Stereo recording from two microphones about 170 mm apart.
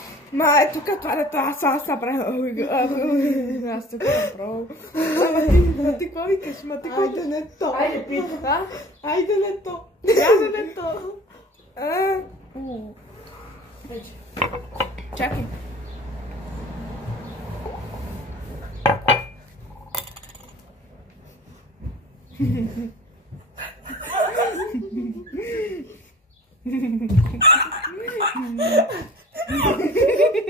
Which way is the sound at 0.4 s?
20° left (ahead or behind).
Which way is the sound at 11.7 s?
20° left (ahead or behind).